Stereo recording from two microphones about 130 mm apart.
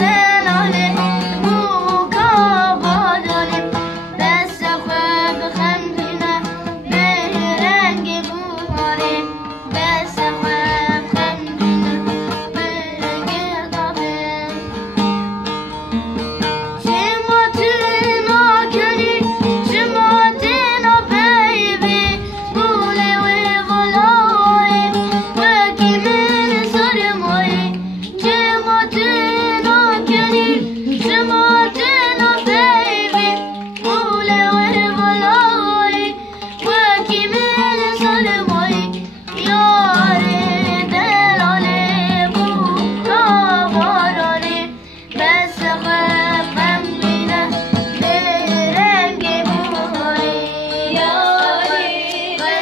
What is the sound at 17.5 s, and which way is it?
Music, 5° right (ahead or behind).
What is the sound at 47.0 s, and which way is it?
Music, 5° right (ahead or behind).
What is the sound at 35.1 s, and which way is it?
Music, centre (ahead or behind).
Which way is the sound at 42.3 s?
5° right (ahead or behind).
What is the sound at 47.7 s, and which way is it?
Music, 25° right (ahead or behind).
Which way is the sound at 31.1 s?
Centre (ahead or behind).